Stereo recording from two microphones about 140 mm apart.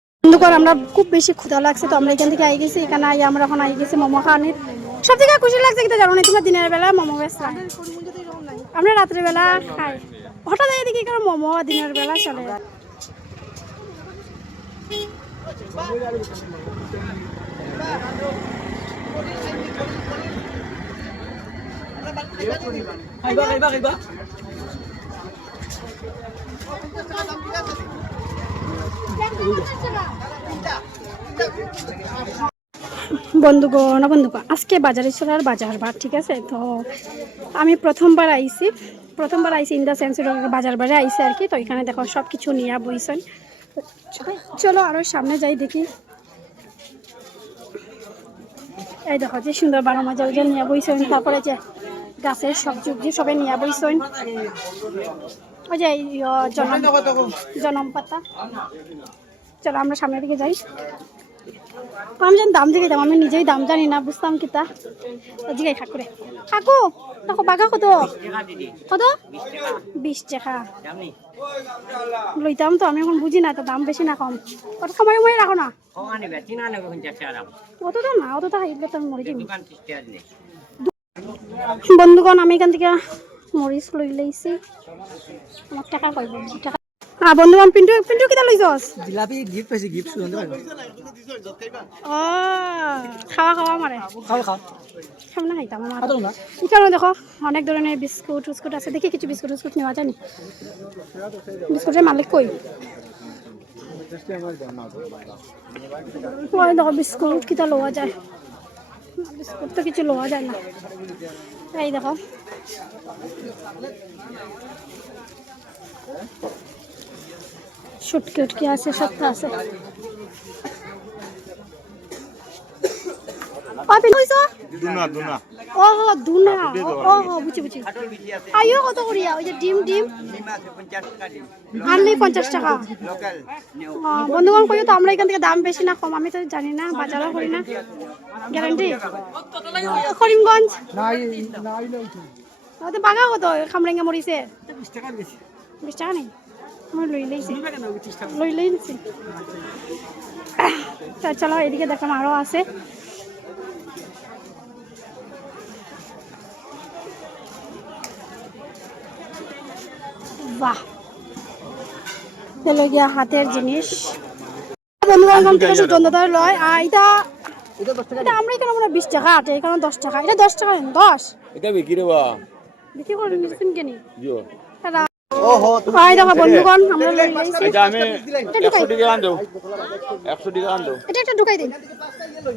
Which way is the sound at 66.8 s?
25° left (ahead or behind).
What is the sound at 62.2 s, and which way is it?
A woman's voice, 30° right (ahead or behind).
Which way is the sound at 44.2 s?
35° right (ahead or behind).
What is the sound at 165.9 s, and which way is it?
Speech, 10° right (ahead or behind).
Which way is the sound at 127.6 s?
5° left (ahead or behind).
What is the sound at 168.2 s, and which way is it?
A woman's voice, 5° left (ahead or behind).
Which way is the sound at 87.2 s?
Centre (ahead or behind).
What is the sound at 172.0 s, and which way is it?
A man's voice, 35° left (ahead or behind).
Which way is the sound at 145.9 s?
Centre (ahead or behind).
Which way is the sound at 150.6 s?
5° right (ahead or behind).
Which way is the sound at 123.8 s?
5° left (ahead or behind).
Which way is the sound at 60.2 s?
30° right (ahead or behind).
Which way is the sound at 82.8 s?
5° right (ahead or behind).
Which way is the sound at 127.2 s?
20° left (ahead or behind).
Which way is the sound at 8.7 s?
10° left (ahead or behind).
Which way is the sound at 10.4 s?
Centre (ahead or behind).